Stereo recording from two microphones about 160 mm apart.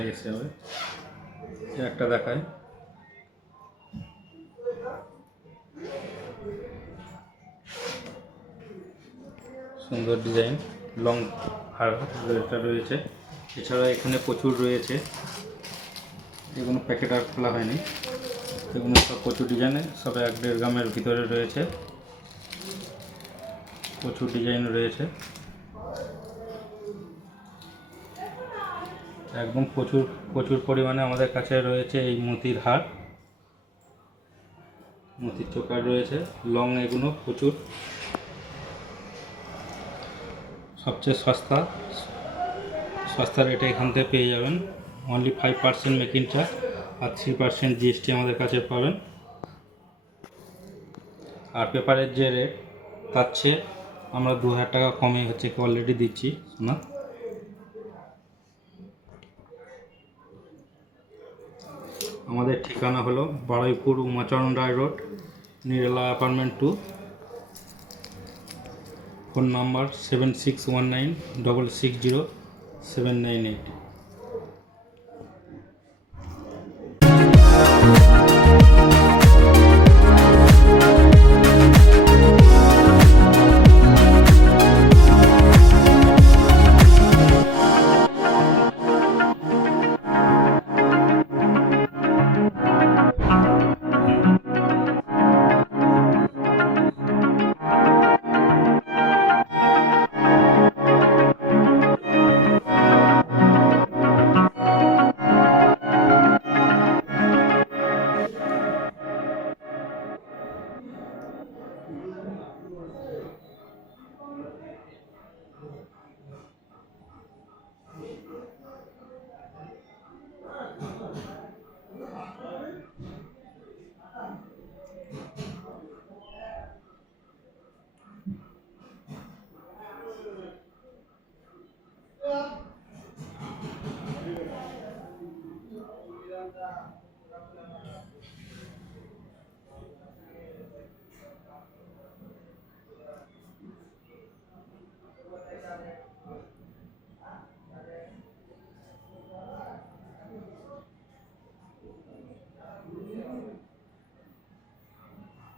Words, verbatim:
এসে হবে একটা দেখায় সুন্দর ডিজাইন লং হার এটা রয়েছে। এছাড়া এখানে প্রচুর রয়েছে, এগুলো প্যাকেট আর খোলা হয়নি, এগুলো সব প্রচুর ডিজাইনে সব এক দেড় গ্রামের ভিতরে রয়েছে, প্রচুর ডিজাইন রয়েছে, একদম প্রচুর প্রচুর পরিমাণে আমাদের কাছে রয়েছে এই মতির হার, মতির চোকার রয়েছে লং, এগুলো প্রচুর। সবচেয়ে সস্তা সস্তা রেটে এখান থেকে পেয়ে যাবেন, only five percent making charge আর থ্রি পার্সেন্ট জিএসটি আমাদের কাছে পাবেন। আর পেপারের যে রেট তার চেয়ে আমরা দু হাজার টাকা কমে হচ্ছে কি অলরেডি দিচ্ছি না। আমাদের ঠিকানা হলো বারুইপুর উমাচরণ রায় road, নিরেলা apartment two. Phone number seven six one nine double six zero seven nine eight.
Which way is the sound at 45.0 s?
60° right (ahead or behind).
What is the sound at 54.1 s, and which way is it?
Speech, 50° right (ahead or behind).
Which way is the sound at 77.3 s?
Centre (ahead or behind).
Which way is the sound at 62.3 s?
5° right (ahead or behind).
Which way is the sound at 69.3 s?
60° right (ahead or behind).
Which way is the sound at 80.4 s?
Centre (ahead or behind).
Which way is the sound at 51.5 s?
10° right (ahead or behind).